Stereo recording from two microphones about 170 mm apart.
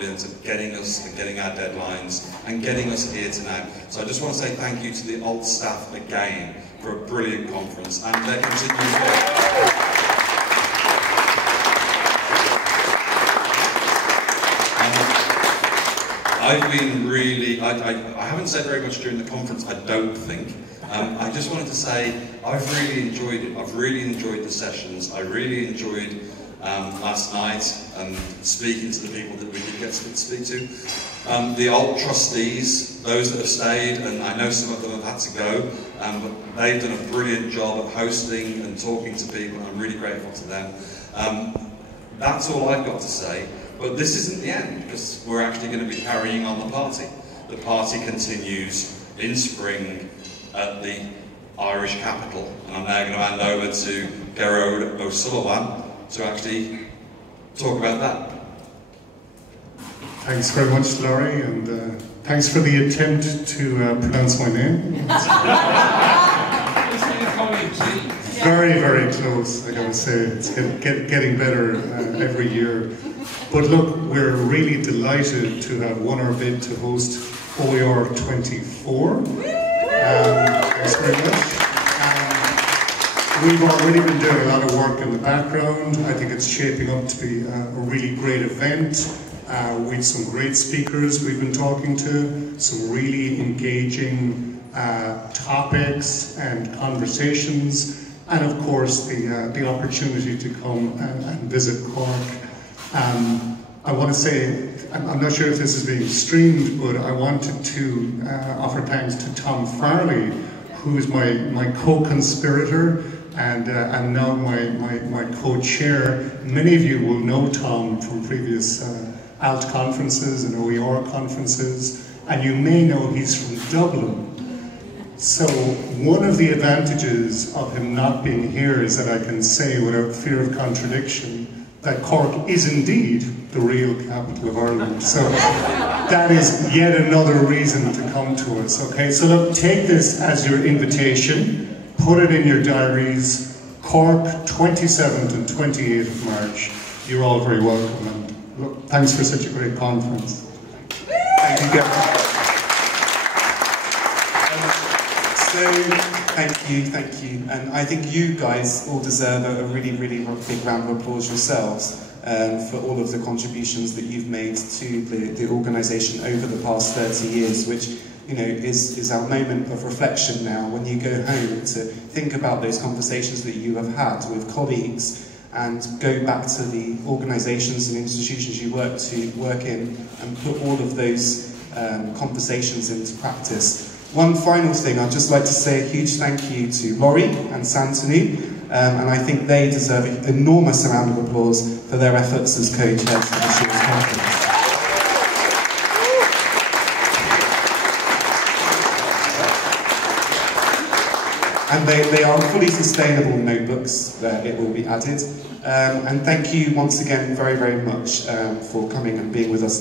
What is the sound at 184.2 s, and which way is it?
A man's voice, 55° left (ahead or behind).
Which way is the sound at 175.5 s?
50° left (ahead or behind).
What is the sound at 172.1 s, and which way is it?
A man's voice, 55° left (ahead or behind).